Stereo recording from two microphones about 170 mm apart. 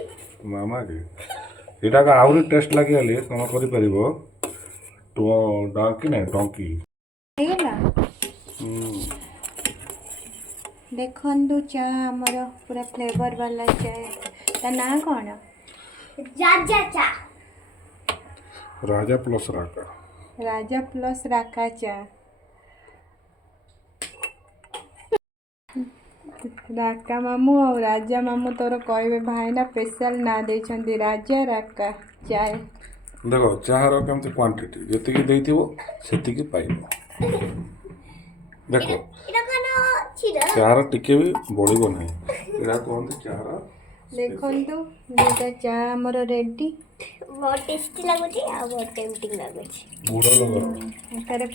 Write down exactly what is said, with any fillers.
ମାମା କି ଏଇଟାକୁ ଆହୁରି ଟେଷ୍ଟ ଲାଗିଗଲେ ତମେ କରିପାରିବ କି ନାଇଁ ଟଙ୍କି ଦେଖନ୍ତୁ ଚା ଆମର ପୁରା ଫ୍ଲେଭର ବାଲା ଚା ତା ନାଁ କ'ଣ ରାଜା ଚା ରାଜା ପ୍ଲସ୍ ରାକା ରାଜା ପ୍ଲସ୍ ରାକା ଚା ରାକା ମାମୁଁ ଆଉ ରାଜା ମାମୁଁ ତୋର କହିବେ ଭାଇନା ସ୍ପେଶାଲ ନାଁ ଦେଇଛନ୍ତି ରାଜା ରାକା ଚା ଦେଖ ଚାହାର କେମିତି କ୍ୱାଣ୍ଟିଟି ଯେତିକି ଦେଇଥିବ ସେତିକି ପାଇବ ଦେଖ ଚାହାର ଟିକେ ବି ବଢ଼ିବ ନାହିଁ ଏଇଟା କୁହନ୍ତି ଚାହାର ଦେଖନ୍ତୁ ଦୁଇଟା ଚା ଆମର ରେଡି ବହୁତ ଟେଷ୍ଟି ଲାଗୁଛି ଆଉ ବହୁତ ଟେମ୍ପଟିଂ ଲାଗୁଛି ଗୁଡ଼ ଲଗା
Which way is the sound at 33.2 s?
60° left (ahead or behind).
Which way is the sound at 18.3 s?
60° left (ahead or behind).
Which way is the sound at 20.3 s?
20° right (ahead or behind).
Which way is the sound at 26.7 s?
15° right (ahead or behind).